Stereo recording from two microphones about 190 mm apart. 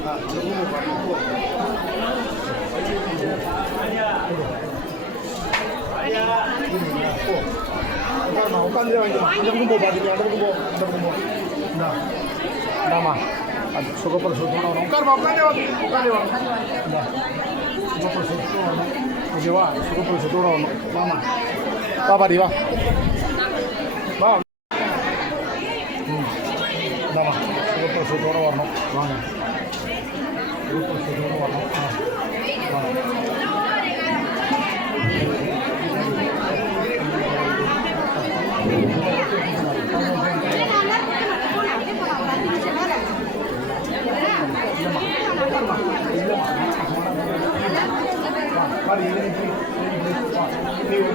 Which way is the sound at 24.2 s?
40° right (ahead or behind).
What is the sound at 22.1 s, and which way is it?
Speech, 25° right (ahead or behind).